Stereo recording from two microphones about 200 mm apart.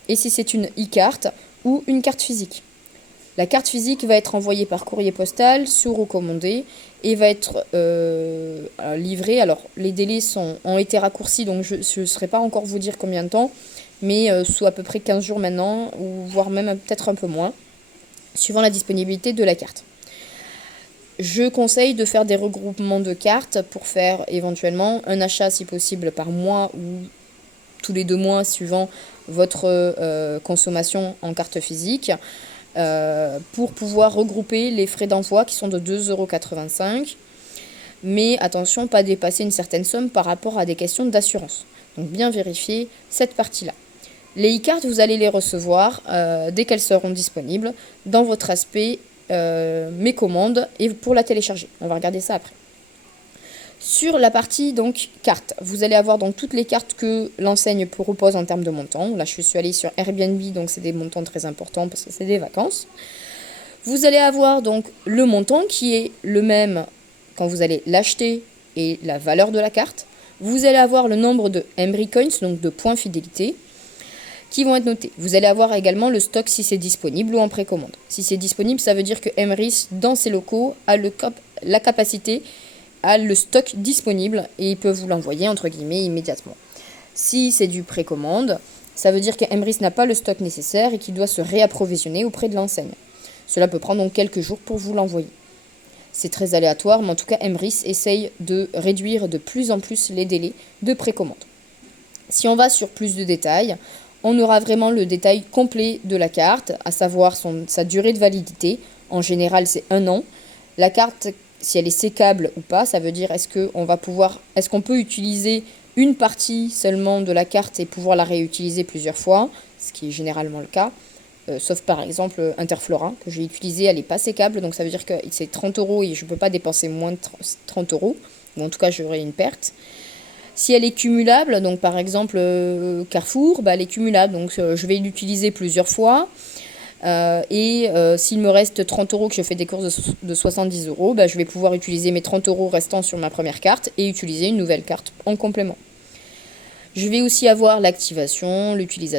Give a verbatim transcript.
et si c'est une e-carte ou une carte physique. La carte physique va être envoyée par courrier postal, sous recommandé, et va être euh, livrée. Alors, les délais sont, ont été raccourcis, donc je ne saurais pas encore vous dire combien de temps, mais euh, sous à peu près quinze jours maintenant, ou voire même peut-être un peu moins, suivant la disponibilité de la carte. Je conseille de faire des regroupements de cartes pour faire éventuellement un achat, si possible, par mois ou tous les deux mois, suivant votre euh, consommation en carte physique, euh, pour pouvoir regrouper les frais d'envoi qui sont de deux euros quatre-vingt-cinq. Mais attention, pas dépasser une certaine somme par rapport à des questions d'assurance. Donc bien vérifier cette partie-là. Les e-cartes, vous allez les recevoir euh, dès qu'elles seront disponibles dans votre aspect euh, mes commandes et pour la télécharger. On va regarder ça après. Sur la partie donc cartes, vous allez avoir donc toutes les cartes que l'enseigne propose en termes de montants. Là, je suis allée sur Airbnb, donc c'est des montants très importants parce que c'est des vacances. Vous allez avoir donc le montant qui est le même quand vous allez l'acheter et la valeur de la carte. Vous allez avoir le nombre de Embry Coins, donc de points fidélité, qui vont être notés. Vous allez avoir également le stock si c'est disponible ou en précommande. Si c'est disponible, ça veut dire que Emrys, dans ses locaux, a le cap- la capacité a le stock disponible et ils peuvent vous l'envoyer entre guillemets immédiatement. Si c'est du précommande, ça veut dire que Emrys n'a pas le stock nécessaire et qu'il doit se réapprovisionner auprès de l'enseigne. Cela peut prendre donc quelques jours pour vous l'envoyer. C'est très aléatoire, mais en tout cas Emrys essaye de réduire de plus en plus les délais de précommande. Si on va sur plus de détails, on aura vraiment le détail complet de la carte, à savoir son, sa durée de validité. En général, c'est un an. La carte, si elle est sécable ou pas, ça veut dire est-ce qu'on va pouvoir, est-ce qu'on peut utiliser une partie seulement de la carte et pouvoir la réutiliser plusieurs fois, ce qui est généralement le cas, euh, sauf par exemple Interflora, que j'ai utilisé, elle n'est pas sécable, donc ça veut dire que c'est trente euros et je ne peux pas dépenser moins de trente euros, ou en tout cas j'aurai une perte. Si elle est cumulable, donc par exemple euh, Carrefour, bah, elle est cumulable, donc euh, je vais l'utiliser plusieurs fois. Euh, et euh, s'il me reste trente euros, que je fais des courses de, de soixante-dix euros, bah, je vais pouvoir utiliser mes trente euros restants sur ma première carte et utiliser une nouvelle carte en complément. Je vais aussi avoir l'activation, l'utilisation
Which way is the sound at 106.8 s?
20° right (ahead or behind).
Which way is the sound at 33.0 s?
40° right (ahead or behind).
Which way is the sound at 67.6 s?
20° right (ahead or behind).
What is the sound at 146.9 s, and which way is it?
A woman's voice, 25° right (ahead or behind).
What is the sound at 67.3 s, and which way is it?
Speech, 40° right (ahead or behind).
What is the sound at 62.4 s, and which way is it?
A woman's voice, 30° right (ahead or behind).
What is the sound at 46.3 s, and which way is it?
A woman's voice, 45° right (ahead or behind).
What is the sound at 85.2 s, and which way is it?
A woman's voice, 25° right (ahead or behind).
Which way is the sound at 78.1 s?
25° right (ahead or behind).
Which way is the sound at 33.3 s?
25° right (ahead or behind).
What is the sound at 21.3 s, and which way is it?
Speech, 25° right (ahead or behind).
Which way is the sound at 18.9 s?
20° right (ahead or behind).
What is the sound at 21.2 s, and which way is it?
Speech, 25° right (ahead or behind).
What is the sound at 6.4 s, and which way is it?
Speech, 20° right (ahead or behind).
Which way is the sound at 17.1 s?
35° right (ahead or behind).